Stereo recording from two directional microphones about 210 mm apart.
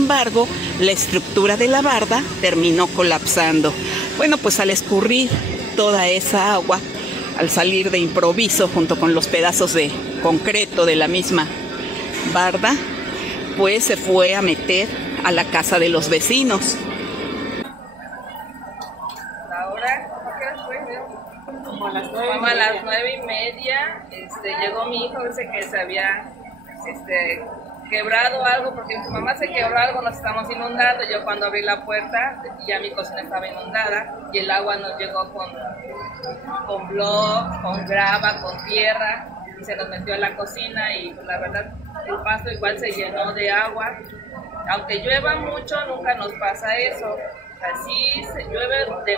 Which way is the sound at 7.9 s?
Centre (ahead or behind).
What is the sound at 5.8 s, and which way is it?
A woman's voice, 15° right (ahead or behind).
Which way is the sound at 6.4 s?
5° right (ahead or behind).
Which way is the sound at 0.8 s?
5° right (ahead or behind).